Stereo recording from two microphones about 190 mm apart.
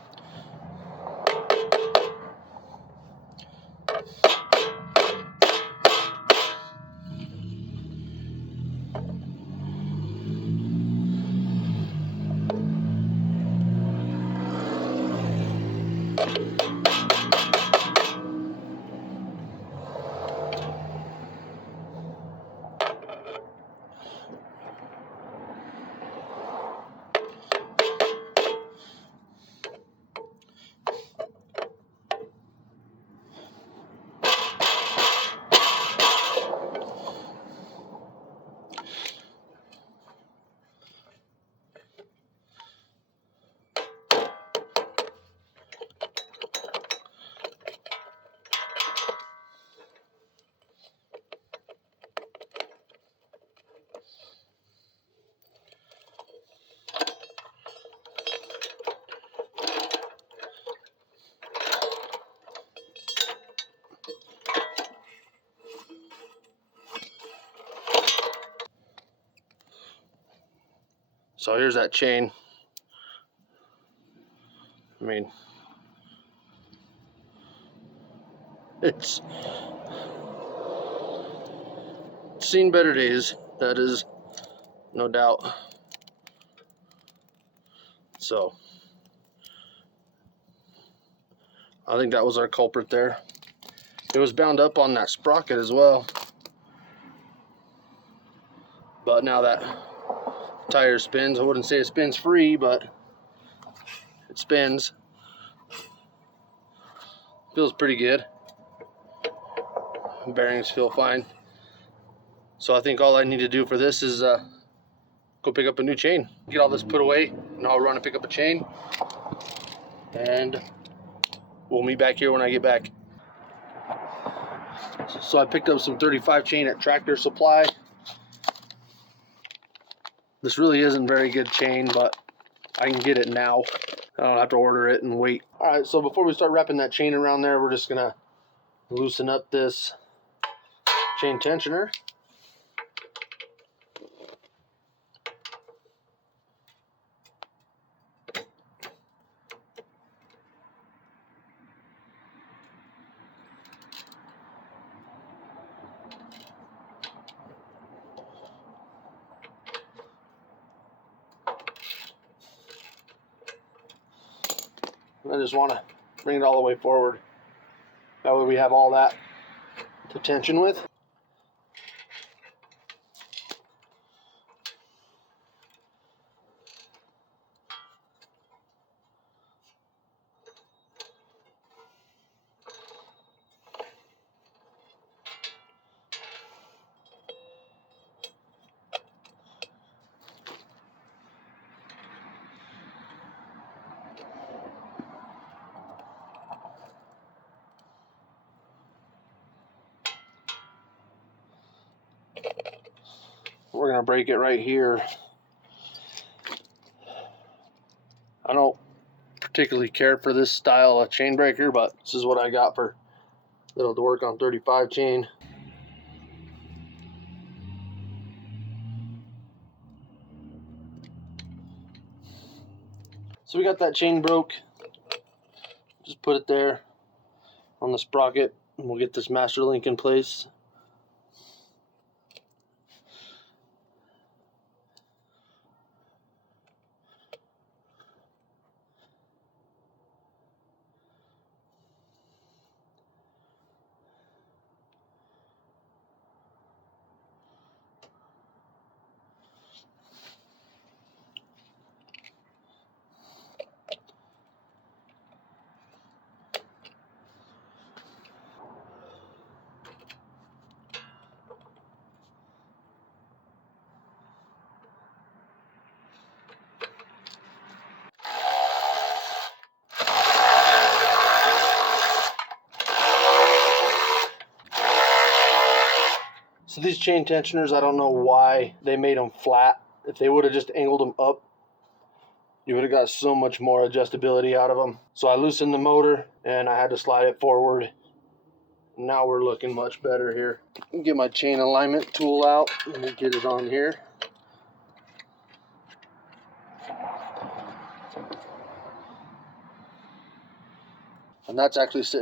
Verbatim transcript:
So here's that chain. I mean, it's seen better days, that is no doubt. So I think that was our culprit there. It was bound up on that sprocket as well, but now that tire spins, I wouldn't say it spins free, but it spins. Feels pretty good. Bearings feel fine. So I think all I need to do for this is uh, go pick up a new chain. Get all this put away, and I'll run and pick up a chain. And we'll meet back here when I get back. So I picked up some thirty-five chain at Tractor Supply. This really isn't very good chain, but I can get it now. I don't have to order it and wait. All right, so before we start wrapping that chain around there, we're just gonna loosen up this chain tensioner. I just want to bring it all the way forward. That way we have all that to tension with. We're going to break it right here. I don't particularly care for this style of chain breaker, but this is what I got for that'll work on thirty-five chain. So we got that chain broke. Just put it there on the sprocket and we'll get this master link in place. So these chain tensioners, I don't know why they made them flat. If they would have just angled them up, you would have got so much more adjustability out of them. So I loosened the motor and I had to slide it forward. Now we're looking much better here. Get my chain alignment tool out. Let me get it on here. And that's actually sitting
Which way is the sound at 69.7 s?
60° right (ahead or behind).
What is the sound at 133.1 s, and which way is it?
Speech, 60° left (ahead or behind).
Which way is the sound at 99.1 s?
65° right (ahead or behind).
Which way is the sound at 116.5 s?
65° right (ahead or behind).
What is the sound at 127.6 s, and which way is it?
Shuffling cards, 30° left (ahead or behind).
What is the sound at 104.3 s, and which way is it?
Speech, 65° right (ahead or behind).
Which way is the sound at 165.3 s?
40° left (ahead or behind).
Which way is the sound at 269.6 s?
20° left (ahead or behind).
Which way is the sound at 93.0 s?
65° right (ahead or behind).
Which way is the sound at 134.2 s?
65° left (ahead or behind).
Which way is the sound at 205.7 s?
55° left (ahead or behind).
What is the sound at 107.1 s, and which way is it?
Speech, 65° right (ahead or behind).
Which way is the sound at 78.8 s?
65° right (ahead or behind).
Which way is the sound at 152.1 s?
65° left (ahead or behind).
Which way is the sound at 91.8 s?
65° right (ahead or behind).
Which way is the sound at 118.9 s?
20° right (ahead or behind).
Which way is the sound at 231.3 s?
25° left (ahead or behind).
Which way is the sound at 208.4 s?
40° left (ahead or behind).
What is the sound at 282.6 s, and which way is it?
Speech, 45° left (ahead or behind).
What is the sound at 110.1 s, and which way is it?
Speech, 65° right (ahead or behind).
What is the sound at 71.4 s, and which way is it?
Speech, 60° right (ahead or behind).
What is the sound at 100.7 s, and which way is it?
Speech, 65° right (ahead or behind).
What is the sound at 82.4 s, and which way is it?
Speech, 65° right (ahead or behind).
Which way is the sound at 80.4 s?
20° right (ahead or behind).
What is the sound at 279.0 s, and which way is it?
Speech, 40° left (ahead or behind).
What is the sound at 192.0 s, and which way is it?
Vehicle, 65° left (ahead or behind).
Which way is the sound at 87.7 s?
65° right (ahead or behind).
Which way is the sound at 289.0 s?
40° left (ahead or behind).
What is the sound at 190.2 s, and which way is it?
Vehicle, 25° left (ahead or behind).